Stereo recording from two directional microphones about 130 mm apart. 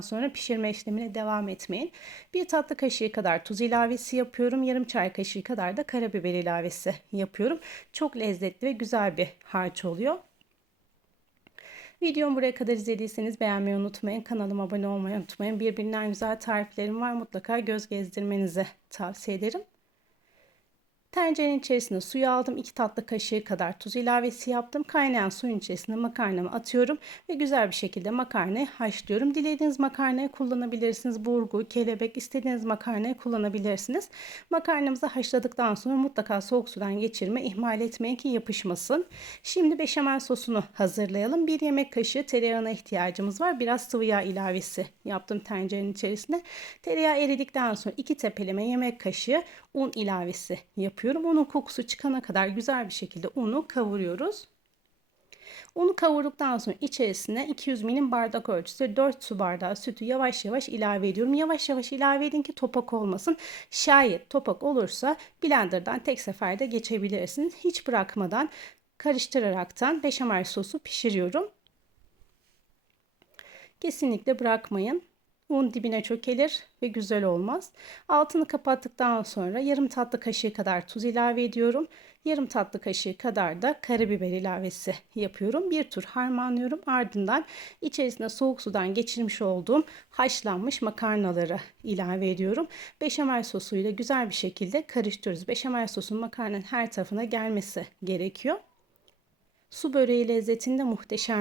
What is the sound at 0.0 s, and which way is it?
Speech, 25° right (ahead or behind).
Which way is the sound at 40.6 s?
25° right (ahead or behind).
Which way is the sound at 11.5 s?
25° right (ahead or behind).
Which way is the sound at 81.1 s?
30° right (ahead or behind).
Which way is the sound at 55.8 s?
25° right (ahead or behind).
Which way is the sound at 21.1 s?
30° right (ahead or behind).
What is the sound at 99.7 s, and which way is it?
A woman's voice, 25° right (ahead or behind).